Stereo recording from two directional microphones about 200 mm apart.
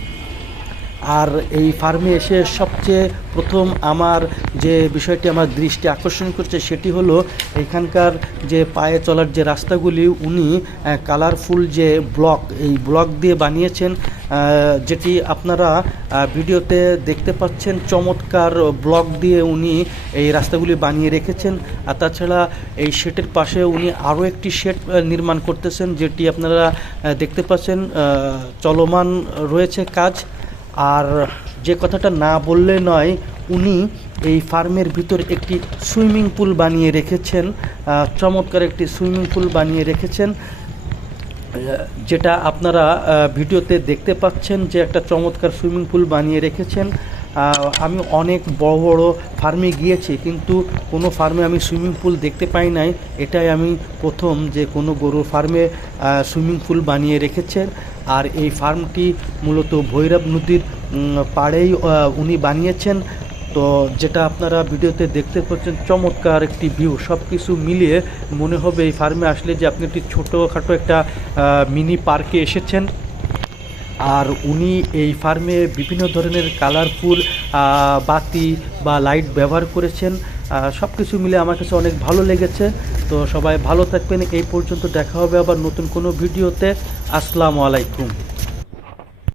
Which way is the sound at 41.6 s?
10° right (ahead or behind).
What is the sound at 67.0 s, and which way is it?
Speech, centre (ahead or behind).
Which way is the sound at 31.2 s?
Centre (ahead or behind).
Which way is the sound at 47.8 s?
5° right (ahead or behind).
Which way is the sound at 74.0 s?
Centre (ahead or behind).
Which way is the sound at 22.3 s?
5° right (ahead or behind).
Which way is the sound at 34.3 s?
10° right (ahead or behind).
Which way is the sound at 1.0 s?
10° right (ahead or behind).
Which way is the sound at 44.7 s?
5° right (ahead or behind).